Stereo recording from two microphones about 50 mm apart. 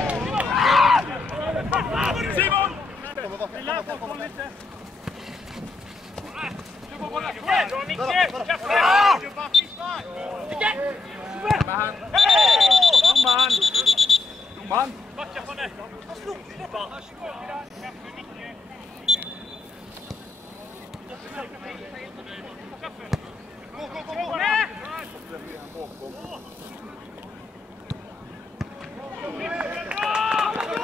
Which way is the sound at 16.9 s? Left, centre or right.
Centre.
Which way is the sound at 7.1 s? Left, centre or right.
Centre.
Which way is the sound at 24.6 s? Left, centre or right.
Centre.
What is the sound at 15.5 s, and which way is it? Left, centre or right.
Speech, centre.